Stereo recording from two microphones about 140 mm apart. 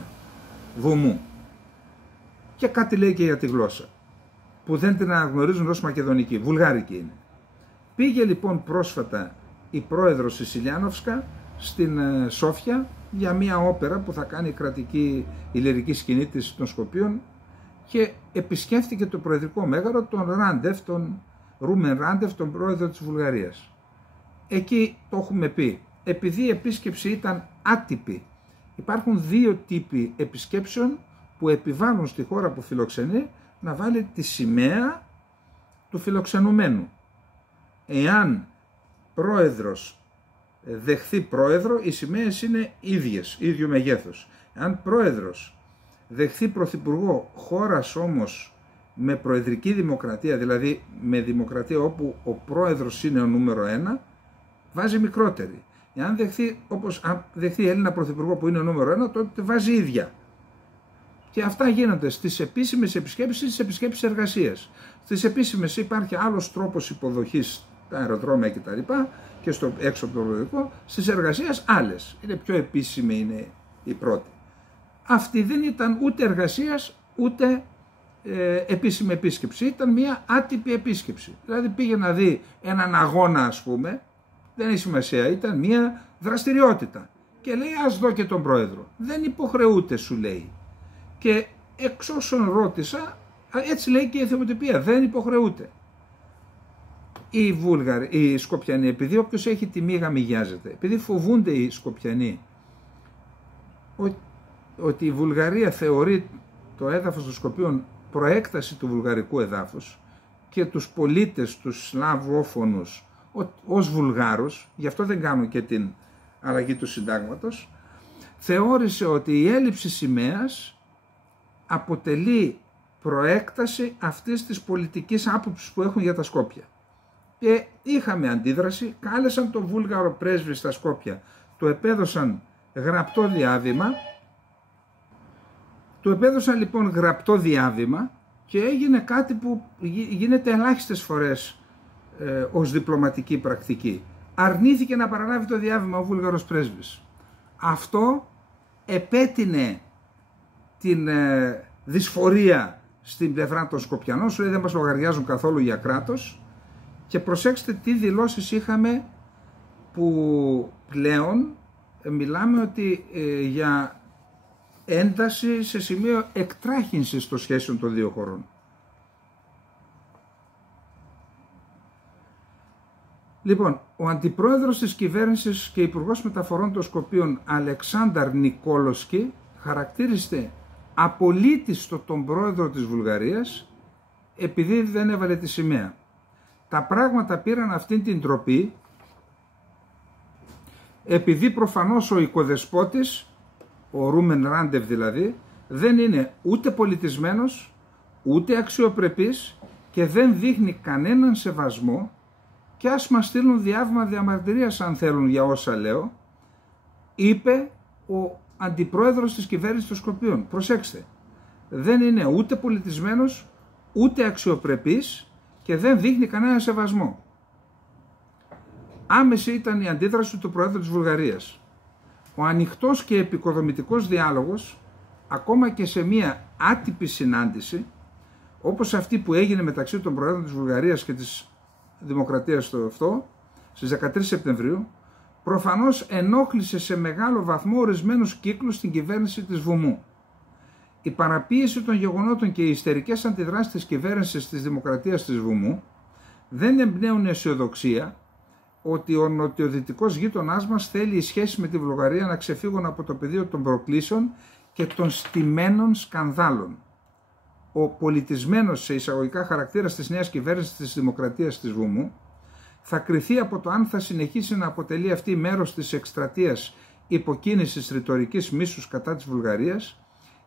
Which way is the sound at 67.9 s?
5° left (ahead or behind).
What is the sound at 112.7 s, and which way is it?
Speech, 10° left (ahead or behind).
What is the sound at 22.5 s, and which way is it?
Speech, 5° left (ahead or behind).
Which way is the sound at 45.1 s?
5° left (ahead or behind).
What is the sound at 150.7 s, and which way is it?
Speech, 5° left (ahead or behind).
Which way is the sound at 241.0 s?
10° left (ahead or behind).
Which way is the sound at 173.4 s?
10° left (ahead or behind).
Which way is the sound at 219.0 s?
10° left (ahead or behind).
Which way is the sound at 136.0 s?
10° left (ahead or behind).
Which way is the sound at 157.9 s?
5° left (ahead or behind).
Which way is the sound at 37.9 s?
5° left (ahead or behind).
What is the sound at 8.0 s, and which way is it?
Speech, 10° left (ahead or behind).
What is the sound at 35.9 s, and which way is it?
Speech, 10° left (ahead or behind).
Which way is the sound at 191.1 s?
10° left (ahead or behind).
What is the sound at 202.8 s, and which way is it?
Speech, 10° left (ahead or behind).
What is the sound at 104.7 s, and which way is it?
Speech, 10° left (ahead or behind).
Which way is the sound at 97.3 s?
Centre (ahead or behind).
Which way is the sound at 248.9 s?
10° left (ahead or behind).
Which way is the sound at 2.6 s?
5° left (ahead or behind).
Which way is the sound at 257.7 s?
5° left (ahead or behind).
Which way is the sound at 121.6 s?
5° left (ahead or behind).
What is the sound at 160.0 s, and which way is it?
Speech, 5° left (ahead or behind).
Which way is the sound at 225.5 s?
10° left (ahead or behind).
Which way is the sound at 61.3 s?
10° left (ahead or behind).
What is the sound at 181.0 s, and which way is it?
Speech, 5° left (ahead or behind).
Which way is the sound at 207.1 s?
10° left (ahead or behind).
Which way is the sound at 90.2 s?
5° left (ahead or behind).